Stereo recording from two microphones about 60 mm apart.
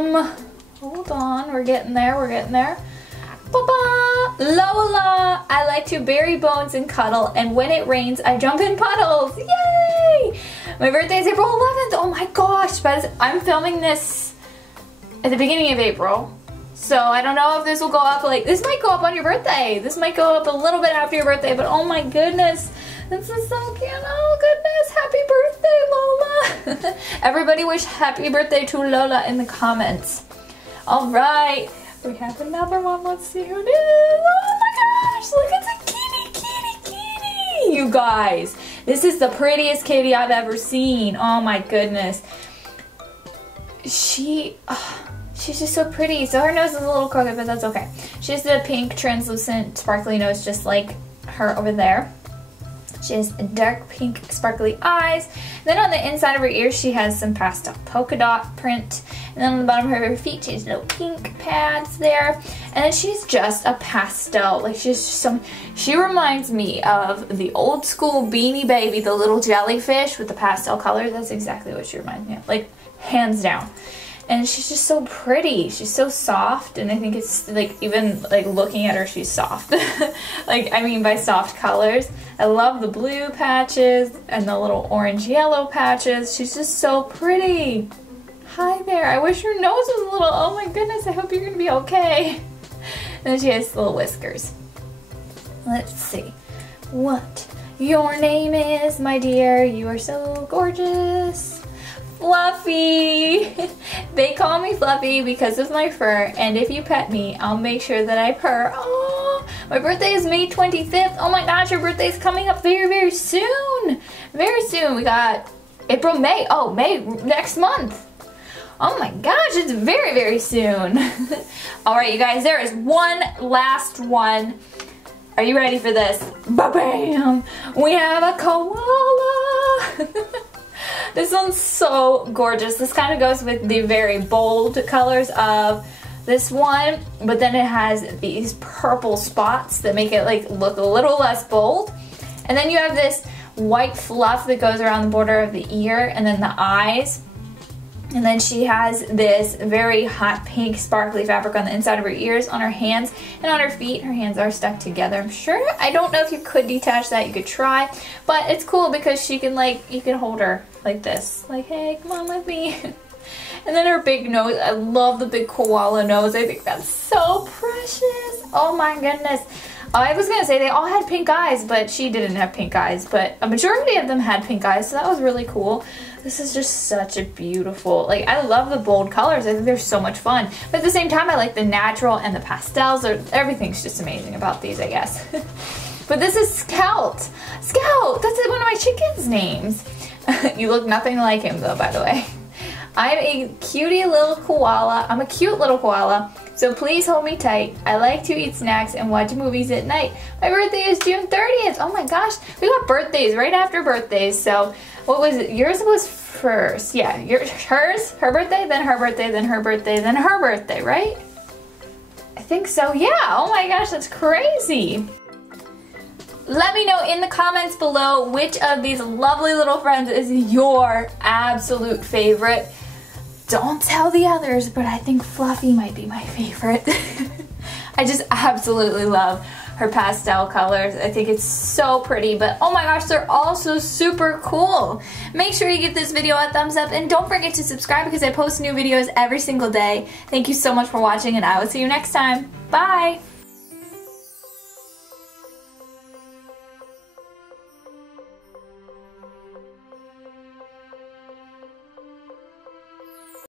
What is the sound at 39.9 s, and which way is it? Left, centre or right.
A woman's voice, centre.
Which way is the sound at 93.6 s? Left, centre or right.
Centre.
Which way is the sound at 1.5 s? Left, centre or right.
Centre.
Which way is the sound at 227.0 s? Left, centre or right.
Centre.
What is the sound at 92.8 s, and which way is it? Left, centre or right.
Music, centre.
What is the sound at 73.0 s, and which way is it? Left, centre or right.
A woman's voice, centre.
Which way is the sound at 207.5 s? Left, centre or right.
Centre.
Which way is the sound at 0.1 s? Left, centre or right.
Centre.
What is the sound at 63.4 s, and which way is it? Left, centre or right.
A woman's voice, centre.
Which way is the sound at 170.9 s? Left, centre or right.
Centre.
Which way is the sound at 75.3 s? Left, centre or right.
Centre.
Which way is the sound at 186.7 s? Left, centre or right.
Centre.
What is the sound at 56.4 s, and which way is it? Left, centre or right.
A woman's voice, centre.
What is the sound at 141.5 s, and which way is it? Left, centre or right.
A woman's voice, centre.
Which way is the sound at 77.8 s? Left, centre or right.
Centre.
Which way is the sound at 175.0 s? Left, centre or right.
Centre.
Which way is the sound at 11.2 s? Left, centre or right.
Centre.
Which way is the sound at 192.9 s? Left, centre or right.
Centre.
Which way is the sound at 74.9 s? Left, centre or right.
Centre.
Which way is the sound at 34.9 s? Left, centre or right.
Centre.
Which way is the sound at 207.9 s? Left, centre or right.
Centre.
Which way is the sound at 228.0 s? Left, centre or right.
Centre.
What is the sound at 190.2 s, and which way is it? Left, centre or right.
A woman's voice, centre.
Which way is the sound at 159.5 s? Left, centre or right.
Centre.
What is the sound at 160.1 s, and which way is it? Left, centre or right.
Speech, centre.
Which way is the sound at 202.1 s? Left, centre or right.
Centre.